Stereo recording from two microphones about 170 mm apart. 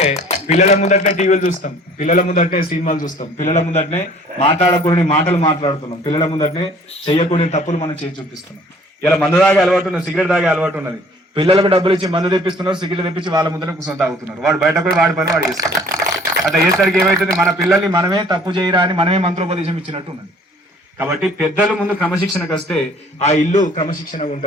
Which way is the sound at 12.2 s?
25° right (ahead or behind).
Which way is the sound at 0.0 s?
40° left (ahead or behind).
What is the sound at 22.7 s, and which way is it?
A man's voice, 40° left (ahead or behind).